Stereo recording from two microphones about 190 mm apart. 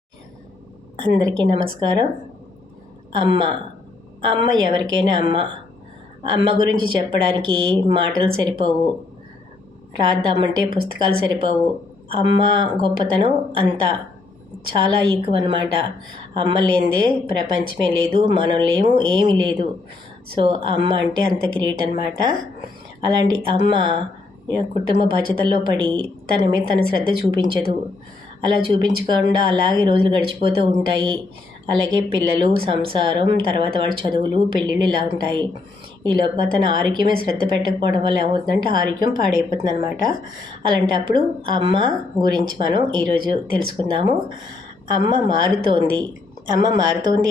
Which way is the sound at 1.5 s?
25° right (ahead or behind).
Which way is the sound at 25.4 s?
25° right (ahead or behind).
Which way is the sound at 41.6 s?
25° right (ahead or behind).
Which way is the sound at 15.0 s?
25° right (ahead or behind).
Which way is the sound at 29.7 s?
25° right (ahead or behind).